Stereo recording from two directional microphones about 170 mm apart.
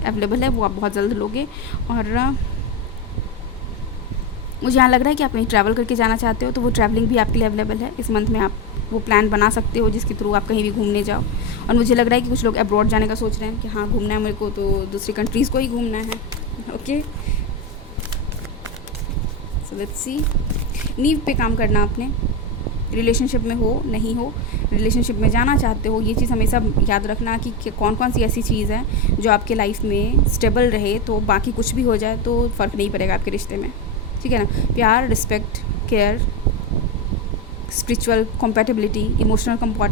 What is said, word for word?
Available है, वो आप बहुत जल्द लोगे। और मुझे यहाँ लग रहा है कि आप कहीं ट्रैवल करके जाना चाहते हो तो वो ट्रैवलिंग भी आपके लिए अवेलेबल है। इस मंथ में आप वो प्लान बना सकते हो जिसके थ्रू आप कहीं भी घूमने जाओ। और मुझे लग रहा है कि कुछ लोग अब्रॉड जाने का सोच रहे हैं कि हाँ घूमना है मेरे को, तो दूसरी कंट्रीज़ को ही घूमना है। Okay, so let's see. नीव पे काम करना आपने, रिलेशनशिप में हो नहीं हो, रिलेशनशिप में जाना चाहते हो, ये चीज़ हमेशा याद रखना कि कौन कौन सी ऐसी चीज़ है जो आपके लाइफ में स्टेबल रहे, तो बाकी कुछ भी हो जाए तो फ़र्क नहीं पड़ेगा आपके रिश्ते में, ठीक है ना। प्यार, respect, care, spiritual compatibility, emotional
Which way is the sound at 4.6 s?
80° left.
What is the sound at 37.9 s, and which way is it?
A woman's voice, 60° left (ahead or behind).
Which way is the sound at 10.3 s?
80° left.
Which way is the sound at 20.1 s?
55° left (ahead or behind).